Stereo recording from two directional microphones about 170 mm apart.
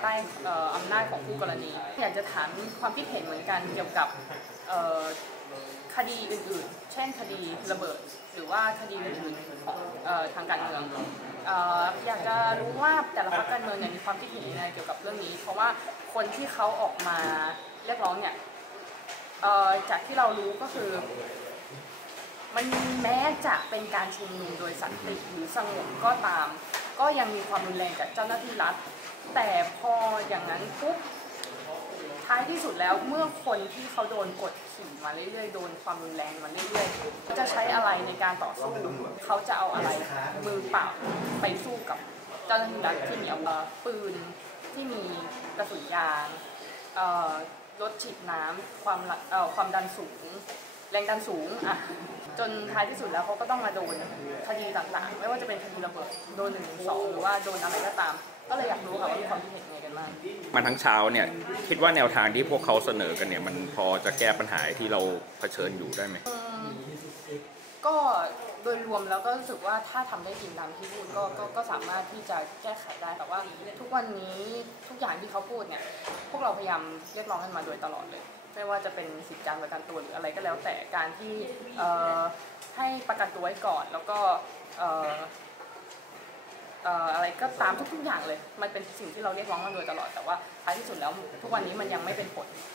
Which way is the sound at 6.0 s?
15° right (ahead or behind).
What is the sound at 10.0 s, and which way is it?
A woman's voice, 15° right (ahead or behind).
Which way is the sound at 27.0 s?
15° right (ahead or behind).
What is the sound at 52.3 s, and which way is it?
Speech, 15° right (ahead or behind).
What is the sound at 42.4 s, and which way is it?
A woman's voice, 15° right (ahead or behind).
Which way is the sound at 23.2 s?
15° right (ahead or behind).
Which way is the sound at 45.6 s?
15° right (ahead or behind).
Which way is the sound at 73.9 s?
20° right (ahead or behind).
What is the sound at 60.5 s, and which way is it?
Speech, 20° right (ahead or behind).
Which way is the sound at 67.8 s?
20° right (ahead or behind).